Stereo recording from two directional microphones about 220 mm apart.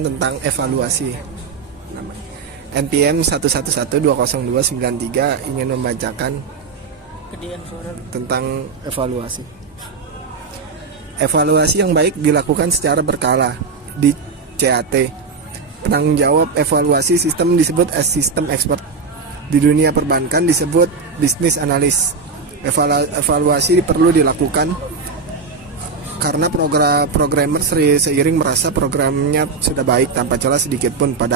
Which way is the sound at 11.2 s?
50° right (ahead or behind).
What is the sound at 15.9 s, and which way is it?
Speech, 45° right (ahead or behind).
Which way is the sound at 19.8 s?
45° right (ahead or behind).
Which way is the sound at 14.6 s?
50° right (ahead or behind).